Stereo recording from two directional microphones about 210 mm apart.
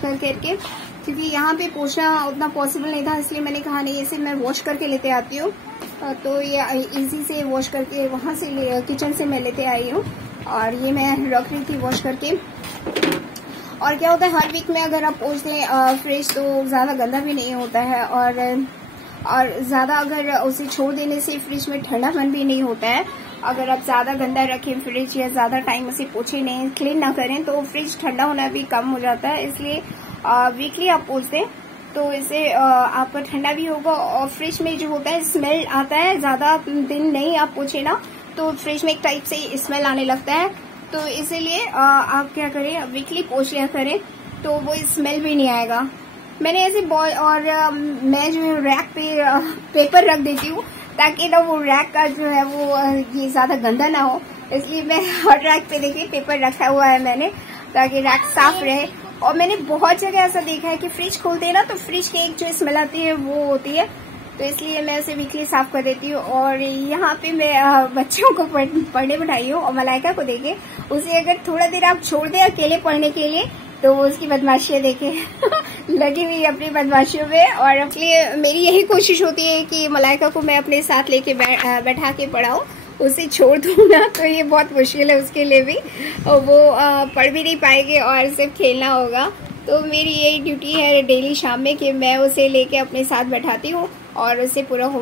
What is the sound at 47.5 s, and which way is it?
A woman's voice, 15° left (ahead or behind).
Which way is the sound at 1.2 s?
15° left (ahead or behind).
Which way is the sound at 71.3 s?
10° left (ahead or behind).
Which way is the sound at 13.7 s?
15° left (ahead or behind).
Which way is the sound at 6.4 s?
15° left (ahead or behind).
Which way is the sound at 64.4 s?
10° left (ahead or behind).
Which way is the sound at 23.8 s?
5° left (ahead or behind).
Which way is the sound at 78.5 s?
25° left (ahead or behind).